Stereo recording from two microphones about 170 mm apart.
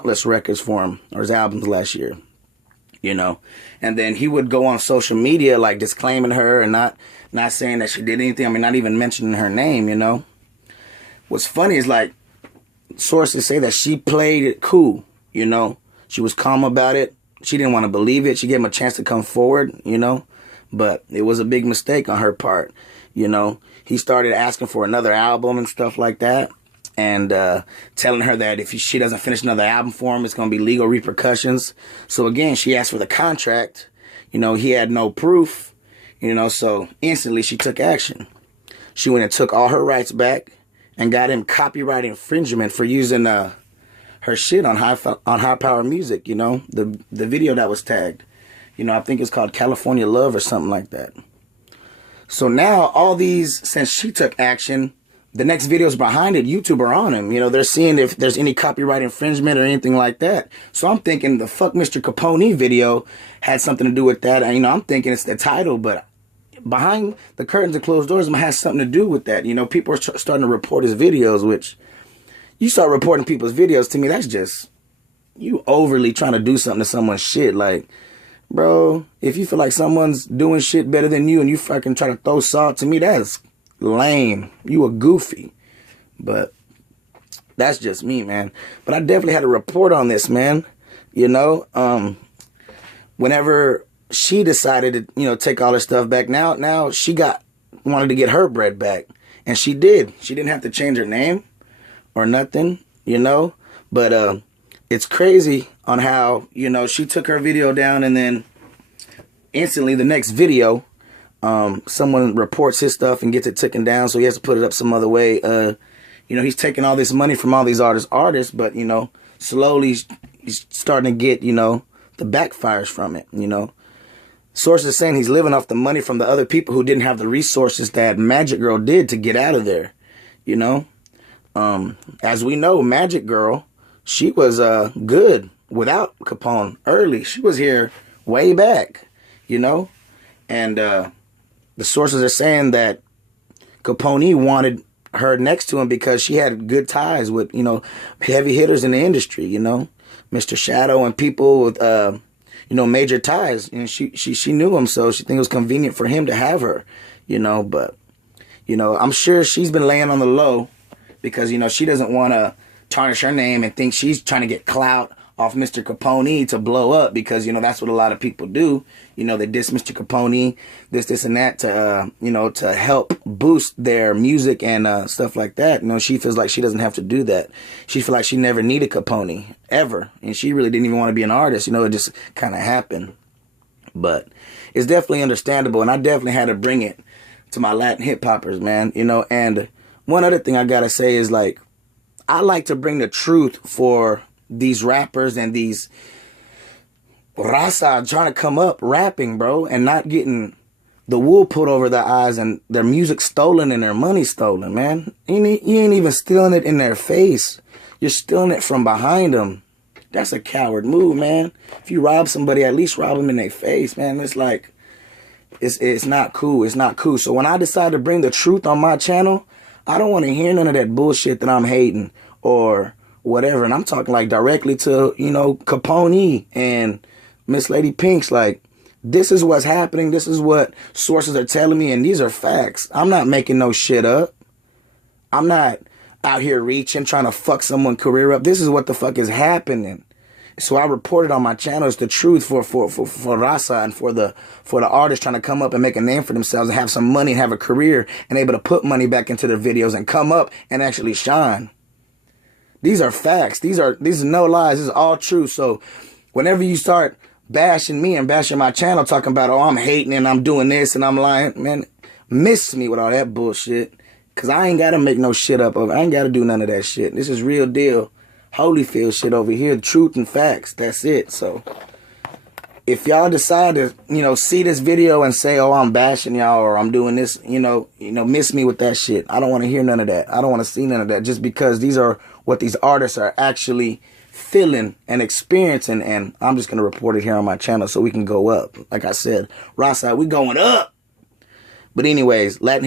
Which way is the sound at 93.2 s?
35° right (ahead or behind).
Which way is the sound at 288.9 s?
35° right (ahead or behind).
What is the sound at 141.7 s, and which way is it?
Speech, 30° right (ahead or behind).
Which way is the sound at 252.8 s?
35° right (ahead or behind).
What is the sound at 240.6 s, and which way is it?
Speech, 30° right (ahead or behind).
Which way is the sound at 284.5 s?
35° right (ahead or behind).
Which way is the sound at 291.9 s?
35° right (ahead or behind).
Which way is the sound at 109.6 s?
45° right (ahead or behind).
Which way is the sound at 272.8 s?
30° right (ahead or behind).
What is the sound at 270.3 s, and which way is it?
Speech, 30° right (ahead or behind).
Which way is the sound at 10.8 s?
40° right (ahead or behind).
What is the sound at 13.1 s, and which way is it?
Speech, 25° right (ahead or behind).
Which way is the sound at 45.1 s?
35° right (ahead or behind).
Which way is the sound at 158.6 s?
30° right (ahead or behind).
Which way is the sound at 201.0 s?
40° right (ahead or behind).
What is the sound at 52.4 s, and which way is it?
Speech, 35° right (ahead or behind).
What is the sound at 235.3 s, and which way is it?
Speech, 30° right (ahead or behind).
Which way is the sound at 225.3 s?
25° right (ahead or behind).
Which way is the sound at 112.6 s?
35° right (ahead or behind).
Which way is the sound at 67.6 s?
35° right (ahead or behind).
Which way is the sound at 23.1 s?
30° right (ahead or behind).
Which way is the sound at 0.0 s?
30° right (ahead or behind).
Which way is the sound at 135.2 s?
35° right (ahead or behind).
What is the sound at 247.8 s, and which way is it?
Speech, 30° right (ahead or behind).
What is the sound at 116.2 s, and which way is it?
Speech, 45° right (ahead or behind).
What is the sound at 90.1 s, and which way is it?
Speech, 30° right (ahead or behind).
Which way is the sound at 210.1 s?
40° right (ahead or behind).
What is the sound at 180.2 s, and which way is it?
Speech, 35° right (ahead or behind).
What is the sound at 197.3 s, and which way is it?
Speech, 35° right (ahead or behind).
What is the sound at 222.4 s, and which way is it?
Speech, 35° right (ahead or behind).